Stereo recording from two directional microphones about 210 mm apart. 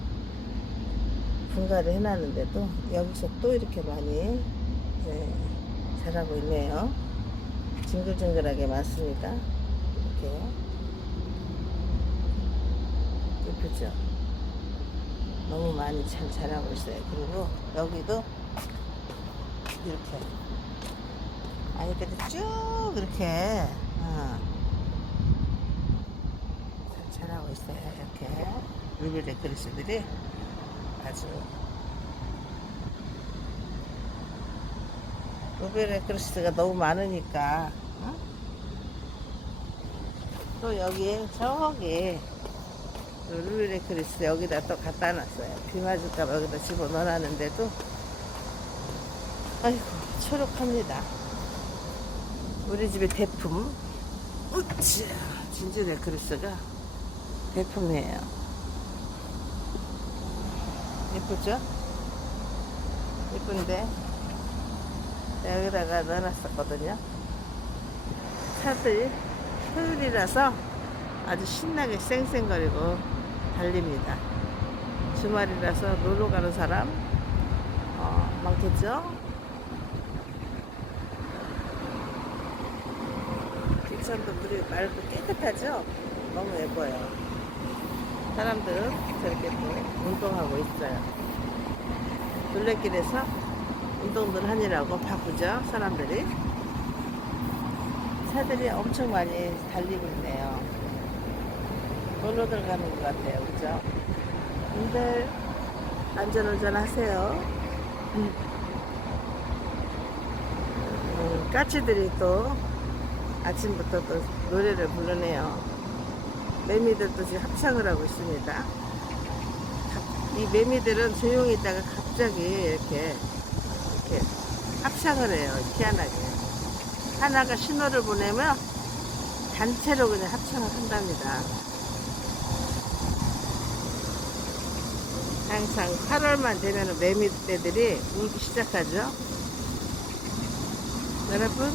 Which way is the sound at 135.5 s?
Centre (ahead or behind).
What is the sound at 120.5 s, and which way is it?
Speech, 5° left (ahead or behind).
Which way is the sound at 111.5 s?
5° right (ahead or behind).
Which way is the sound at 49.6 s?
5° left (ahead or behind).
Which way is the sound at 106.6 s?
10° right (ahead or behind).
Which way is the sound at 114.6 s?
5° right (ahead or behind).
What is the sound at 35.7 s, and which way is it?
Speech, centre (ahead or behind).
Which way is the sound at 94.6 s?
5° right (ahead or behind).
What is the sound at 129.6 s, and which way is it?
Speech, 5° right (ahead or behind).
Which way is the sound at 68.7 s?
10° left (ahead or behind).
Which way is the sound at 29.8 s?
Centre (ahead or behind).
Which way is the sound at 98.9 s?
Centre (ahead or behind).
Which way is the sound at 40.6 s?
Centre (ahead or behind).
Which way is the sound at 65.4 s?
10° left (ahead or behind).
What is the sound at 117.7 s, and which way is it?
Speech, 15° right (ahead or behind).